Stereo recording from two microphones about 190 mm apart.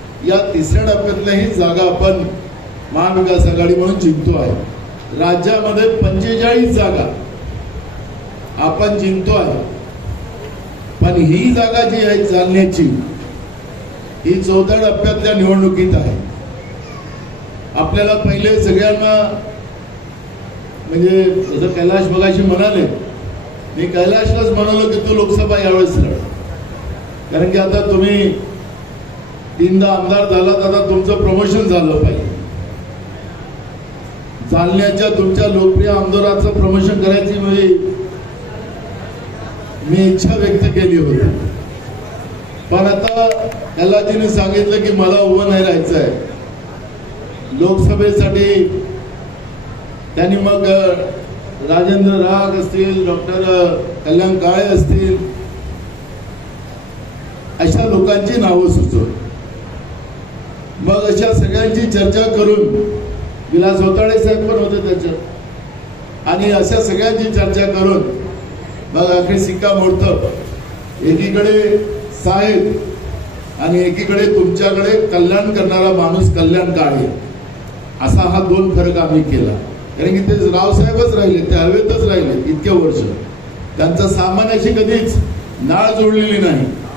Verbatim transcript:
या तिसऱ्या टप्प्यातल्याही जागा आपण महाविकास आघाडी म्हणून जिंकतो आहे। राज्यामध्ये पंचेचाळीस जागा आपण जिंकतो आहे, पण ही जागा जी आहे जालन्याची ही चौथ्या टप्प्यातल्या निवडणुकीत आहे। आपल्याला पहिले सगळ्यांना म्हणजे जसं कैलाश बघाशी म्हणाले, मी कैलाशलाच म्हणालो की तू लोकसभा यावेळेस लढ, कारण की आता तुम्ही तीनदा आमदार झालात, आता तुमचं प्रमोशन झालं पाहिजे। जालन्याच्या तुमच्या लोकप्रिय आमदाराचं प्रमोशन करायची म्हणजे मी इच्छा व्यक्त केली होती, पण आता कैलाशजीने सांगितलं की मला उभं नाही राहायचं आहे लोकसभेसाठी। त्यांनी मग राजेंद्र राग असतील, डॉक्टर कल्याण काळे असतील, अशा लोकांची नावं सुचवली। मग अशा सगळ्यांची चर्चा करून विलास होताळे साहेब पण होते त्याच्यात, आणि अशा सगळ्यांची चर्चा करून मग अखेर सिक्का मोडतं, एकीकडे साहेब आणि एकीकडे तुमच्याकडे कल्याण करणारा माणूस कल्याण काळे, असा हा दोन फरक आम्ही केला। कारण की ते रावसाहेबच राहिले, ते हवेतच राहिले इतके वर्ष, त्यांचा सामान्याशी कधीच नाळ जोडलेली नाही।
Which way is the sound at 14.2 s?
55° right (ahead or behind).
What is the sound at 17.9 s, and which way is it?
A man's voice, 55° right (ahead or behind).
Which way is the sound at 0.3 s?
55° right (ahead or behind).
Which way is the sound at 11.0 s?
55° right (ahead or behind).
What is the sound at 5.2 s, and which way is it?
A man's voice, 55° right (ahead or behind).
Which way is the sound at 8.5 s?
55° right (ahead or behind).